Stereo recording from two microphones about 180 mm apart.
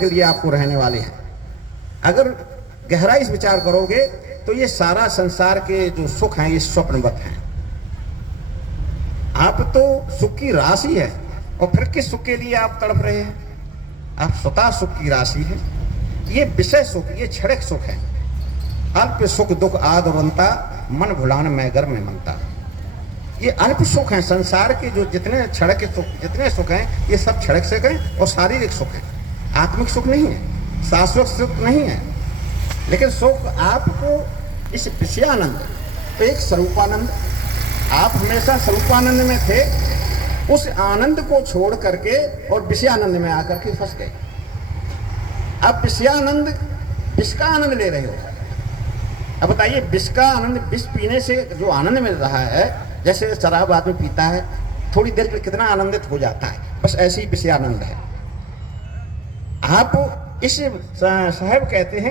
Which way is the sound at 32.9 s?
60° right (ahead or behind).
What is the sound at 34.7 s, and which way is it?
Speech, 45° right (ahead or behind).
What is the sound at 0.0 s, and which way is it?
A man's voice, 45° right (ahead or behind).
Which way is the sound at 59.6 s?
50° right (ahead or behind).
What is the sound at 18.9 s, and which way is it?
A man's voice, 45° right (ahead or behind).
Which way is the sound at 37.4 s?
65° right (ahead or behind).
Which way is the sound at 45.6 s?
50° right (ahead or behind).